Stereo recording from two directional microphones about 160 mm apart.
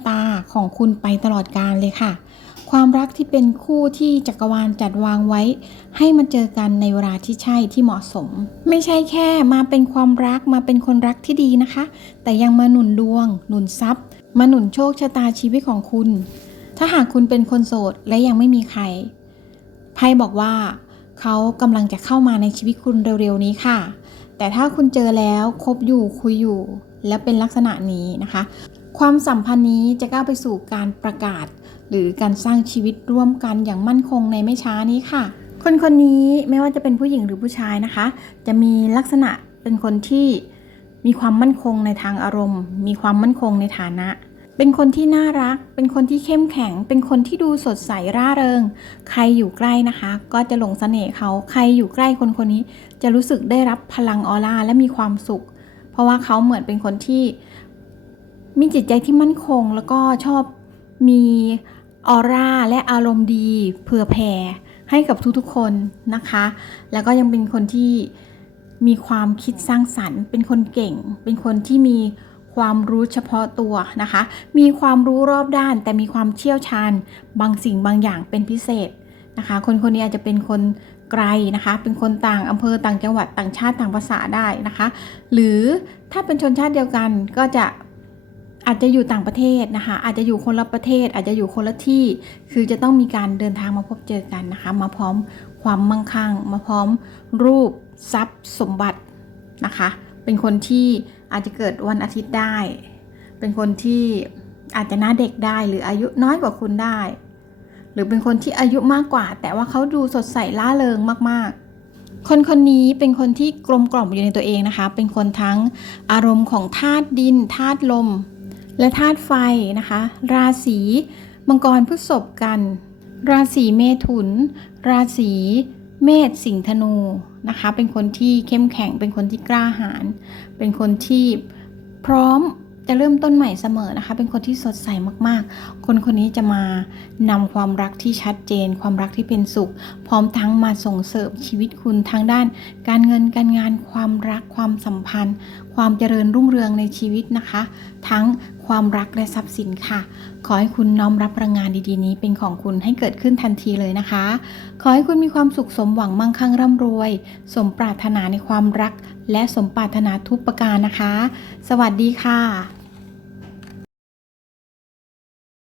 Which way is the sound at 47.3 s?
30° left (ahead or behind).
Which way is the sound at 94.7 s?
30° left (ahead or behind).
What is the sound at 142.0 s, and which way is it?
A woman's voice, 30° left (ahead or behind).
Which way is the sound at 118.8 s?
25° left (ahead or behind).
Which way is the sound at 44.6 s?
35° left (ahead or behind).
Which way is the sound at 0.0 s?
40° left (ahead or behind).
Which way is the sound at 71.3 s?
30° left (ahead or behind).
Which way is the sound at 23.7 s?
30° left (ahead or behind).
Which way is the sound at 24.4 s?
30° left (ahead or behind).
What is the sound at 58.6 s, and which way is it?
A woman's voice, 30° left (ahead or behind).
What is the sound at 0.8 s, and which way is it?
A woman's voice, 40° left (ahead or behind).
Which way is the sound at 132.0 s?
35° left (ahead or behind).